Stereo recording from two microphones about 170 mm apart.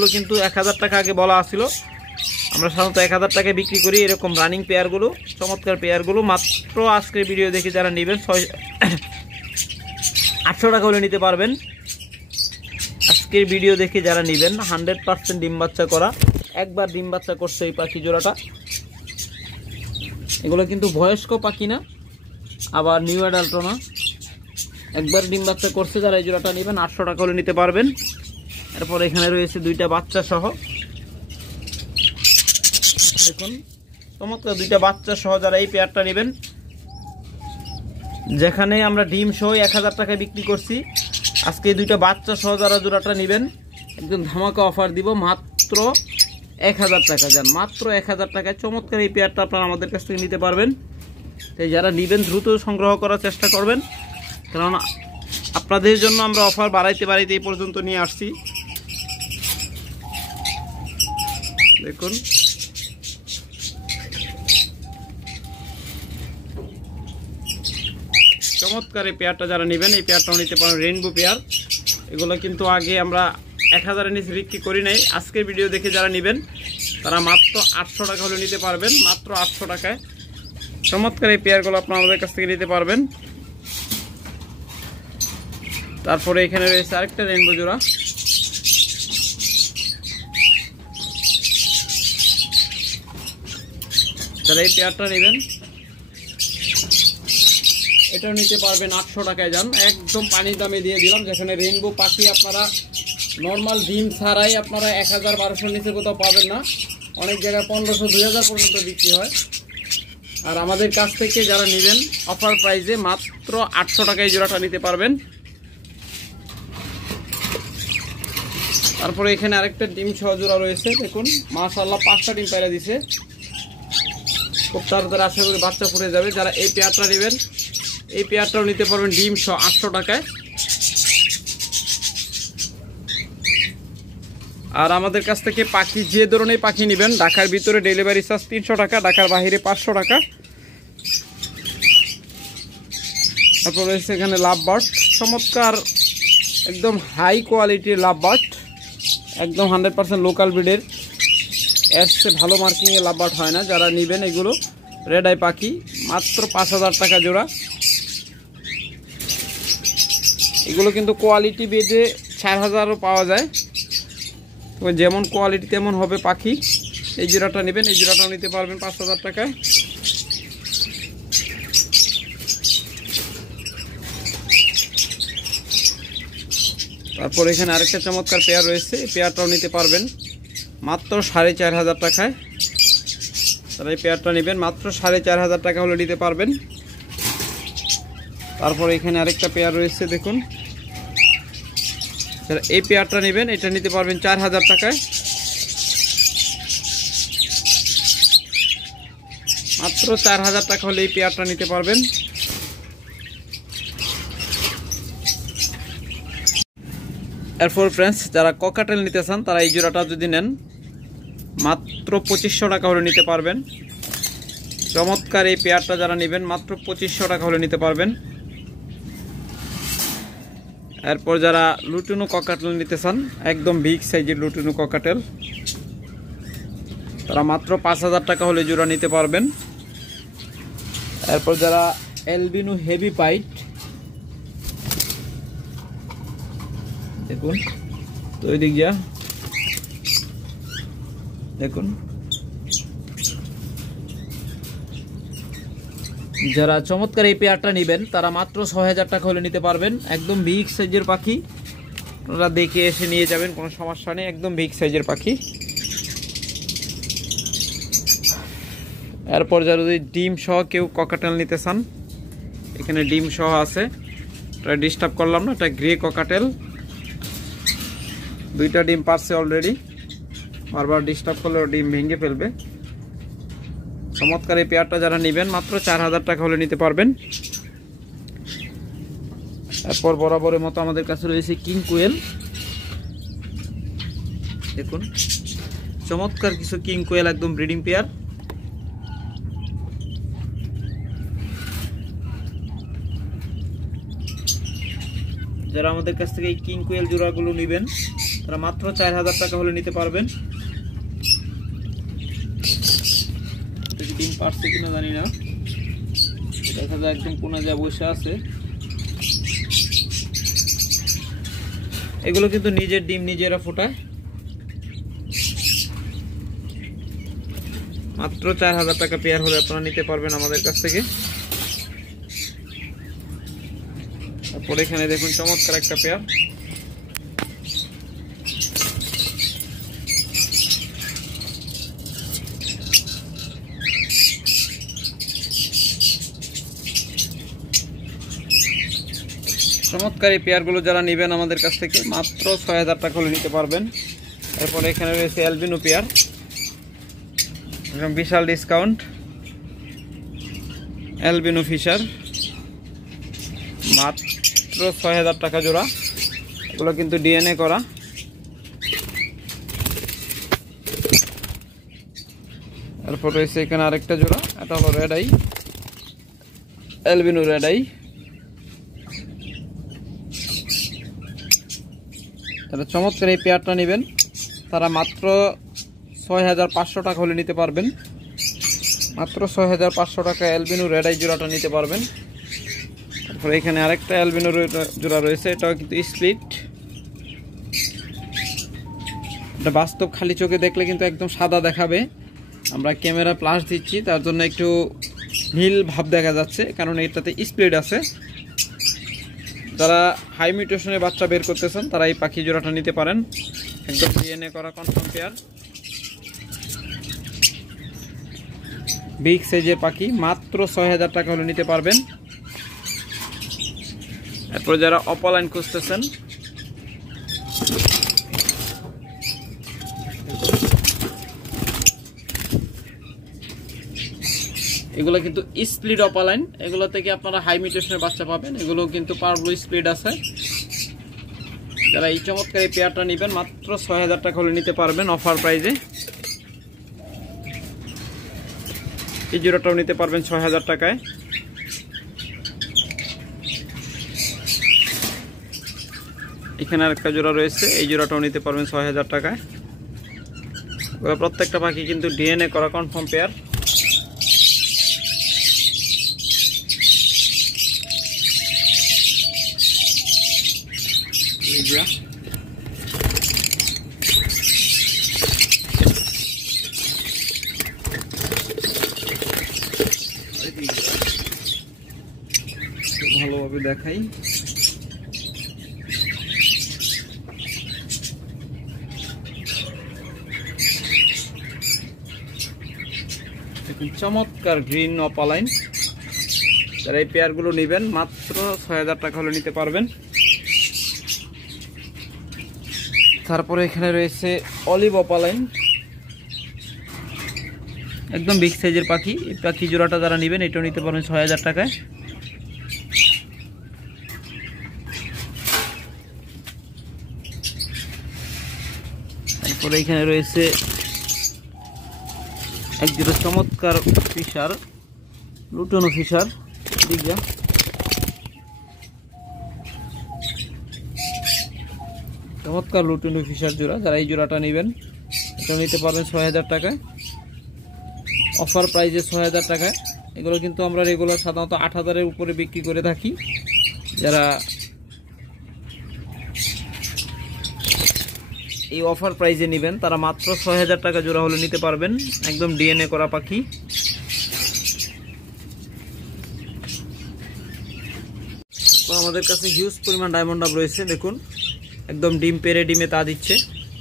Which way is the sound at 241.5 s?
20° left (ahead or behind).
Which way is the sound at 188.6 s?
5° left (ahead or behind).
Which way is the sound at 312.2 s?
5° left (ahead or behind).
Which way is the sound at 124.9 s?
20° left (ahead or behind).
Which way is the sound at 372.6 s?
5° left (ahead or behind).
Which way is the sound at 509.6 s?
5° left (ahead or behind).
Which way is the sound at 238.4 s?
30° left (ahead or behind).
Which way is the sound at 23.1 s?
25° left (ahead or behind).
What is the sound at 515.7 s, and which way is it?
Speech, 15° left (ahead or behind).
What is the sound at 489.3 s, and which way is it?
Speech, 15° right (ahead or behind).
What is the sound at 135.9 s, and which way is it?
Speech, 20° right (ahead or behind).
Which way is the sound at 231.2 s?
10° left (ahead or behind).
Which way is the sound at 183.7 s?
5° left (ahead or behind).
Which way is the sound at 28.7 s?
10° left (ahead or behind).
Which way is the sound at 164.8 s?
5° left (ahead or behind).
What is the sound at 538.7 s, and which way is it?
Speech, 25° left (ahead or behind).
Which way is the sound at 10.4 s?
15° left (ahead or behind).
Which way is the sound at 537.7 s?
65° right (ahead or behind).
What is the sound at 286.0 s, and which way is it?
Speech, centre (ahead or behind).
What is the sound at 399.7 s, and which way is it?
Speech, 5° left (ahead or behind).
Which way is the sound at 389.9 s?
15° left (ahead or behind).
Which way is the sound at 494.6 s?
15° left (ahead or behind).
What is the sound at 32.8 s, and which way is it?
Rub, 20° left (ahead or behind).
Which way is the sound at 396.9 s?
5° left (ahead or behind).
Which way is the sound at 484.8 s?
35° left (ahead or behind).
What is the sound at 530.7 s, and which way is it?
Speech, 35° left (ahead or behind).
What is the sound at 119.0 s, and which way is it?
Speech, 5° left (ahead or behind).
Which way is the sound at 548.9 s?
15° left (ahead or behind).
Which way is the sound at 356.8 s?
20° right (ahead or behind).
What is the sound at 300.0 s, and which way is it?
Speech, 35° left (ahead or behind).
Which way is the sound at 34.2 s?
20° left (ahead or behind).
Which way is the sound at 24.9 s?
35° left (ahead or behind).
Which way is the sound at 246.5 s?
25° left (ahead or behind).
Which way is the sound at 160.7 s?
5° left (ahead or behind).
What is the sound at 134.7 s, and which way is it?
Speech, centre (ahead or behind).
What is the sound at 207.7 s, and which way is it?
Speech, 5° left (ahead or behind).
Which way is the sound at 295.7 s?
45° left (ahead or behind).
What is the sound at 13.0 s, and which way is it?
Speech, centre (ahead or behind).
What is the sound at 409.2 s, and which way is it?
Speech, 15° left (ahead or behind).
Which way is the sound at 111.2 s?
20° left (ahead or behind).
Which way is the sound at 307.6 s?
30° left (ahead or behind).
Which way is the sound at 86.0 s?
Centre (ahead or behind).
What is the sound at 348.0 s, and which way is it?
Speech, 5° left (ahead or behind).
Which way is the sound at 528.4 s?
35° left (ahead or behind).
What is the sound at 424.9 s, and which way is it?
Speech, 30° left (ahead or behind).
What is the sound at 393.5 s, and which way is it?
Speech, 10° left (ahead or behind).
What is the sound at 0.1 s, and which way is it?
Speech, 10° right (ahead or behind).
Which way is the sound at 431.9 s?
35° left (ahead or behind).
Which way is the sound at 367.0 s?
Centre (ahead or behind).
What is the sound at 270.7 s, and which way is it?
Speech, 25° left (ahead or behind).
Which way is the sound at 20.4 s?
35° left (ahead or behind).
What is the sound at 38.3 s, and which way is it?
Speech, 20° left (ahead or behind).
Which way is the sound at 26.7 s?
15° left (ahead or behind).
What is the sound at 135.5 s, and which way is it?
Speech, 10° right (ahead or behind).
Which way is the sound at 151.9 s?
30° left (ahead or behind).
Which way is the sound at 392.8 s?
40° left (ahead or behind).